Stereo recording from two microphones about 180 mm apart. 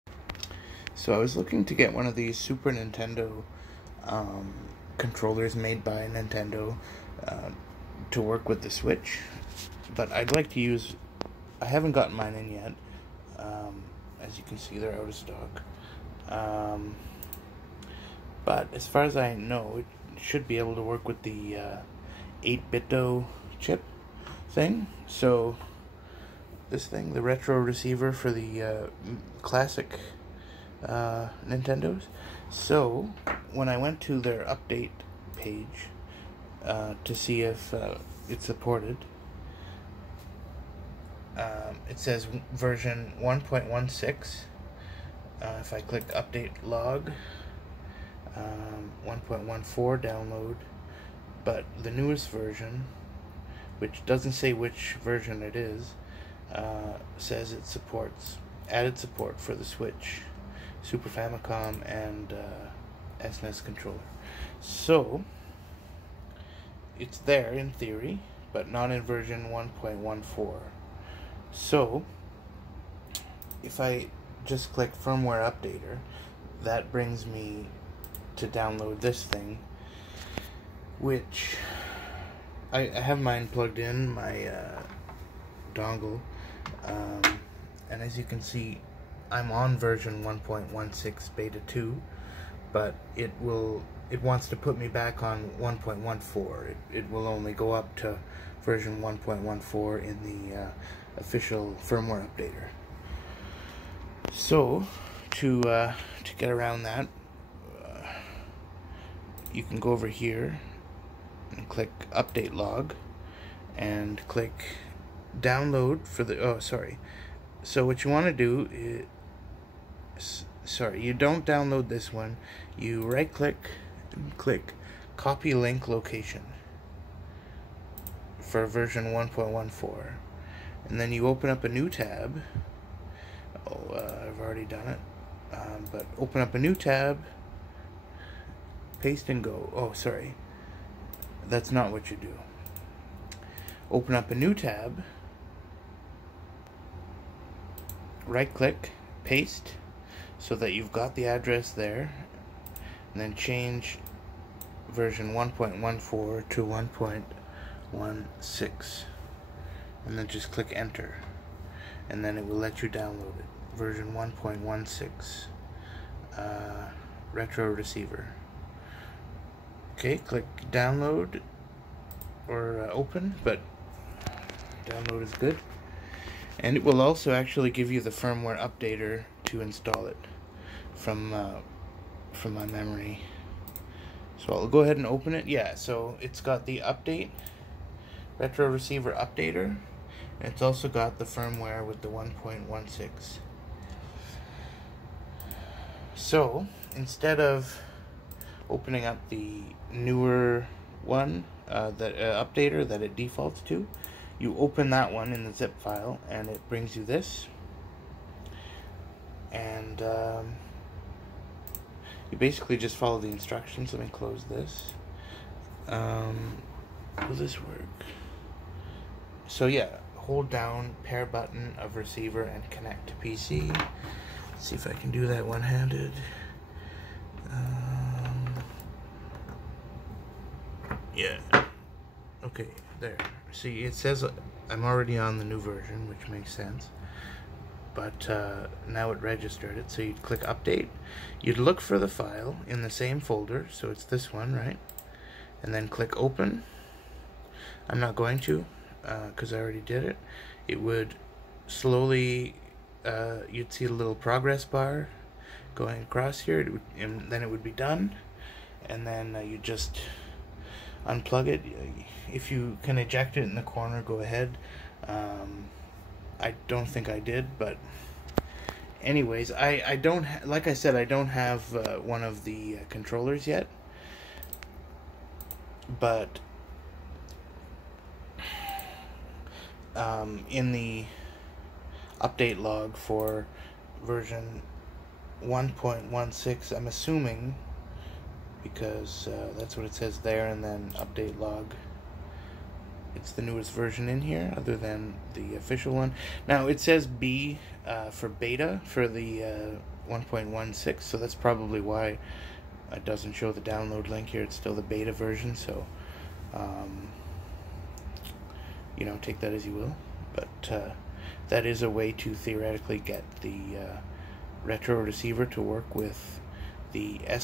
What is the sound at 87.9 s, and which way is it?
Speech, 10° left (ahead or behind).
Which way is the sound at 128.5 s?
Centre (ahead or behind).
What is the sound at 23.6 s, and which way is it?
Speech, 30° right (ahead or behind).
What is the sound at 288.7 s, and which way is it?
Speech, 5° right (ahead or behind).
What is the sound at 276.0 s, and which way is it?
Speech, centre (ahead or behind).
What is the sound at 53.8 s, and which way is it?
Speech, 5° right (ahead or behind).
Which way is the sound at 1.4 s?
5° left (ahead or behind).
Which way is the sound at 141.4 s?
10° right (ahead or behind).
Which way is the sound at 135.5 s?
Centre (ahead or behind).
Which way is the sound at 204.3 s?
10° left (ahead or behind).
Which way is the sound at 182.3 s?
5° right (ahead or behind).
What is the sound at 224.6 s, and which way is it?
Speech, 15° right (ahead or behind).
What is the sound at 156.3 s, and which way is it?
Speech, 15° right (ahead or behind).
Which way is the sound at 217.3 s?
5° right (ahead or behind).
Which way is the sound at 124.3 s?
15° right (ahead or behind).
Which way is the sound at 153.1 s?
5° right (ahead or behind).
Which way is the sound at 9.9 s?
5° right (ahead or behind).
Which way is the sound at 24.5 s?
15° right (ahead or behind).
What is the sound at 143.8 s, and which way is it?
Speech, 10° right (ahead or behind).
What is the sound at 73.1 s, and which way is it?
Speech, 25° right (ahead or behind).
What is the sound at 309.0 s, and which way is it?
Speech, 5° right (ahead or behind).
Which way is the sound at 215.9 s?
5° right (ahead or behind).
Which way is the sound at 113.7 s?
5° right (ahead or behind).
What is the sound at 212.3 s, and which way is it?
Speech, 5° left (ahead or behind).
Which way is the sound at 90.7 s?
15° left (ahead or behind).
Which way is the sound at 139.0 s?
10° right (ahead or behind).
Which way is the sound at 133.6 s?
Centre (ahead or behind).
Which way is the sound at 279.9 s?
5° right (ahead or behind).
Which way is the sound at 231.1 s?
Centre (ahead or behind).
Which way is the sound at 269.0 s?
10° left (ahead or behind).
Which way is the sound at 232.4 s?
Centre (ahead or behind).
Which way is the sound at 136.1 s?
Centre (ahead or behind).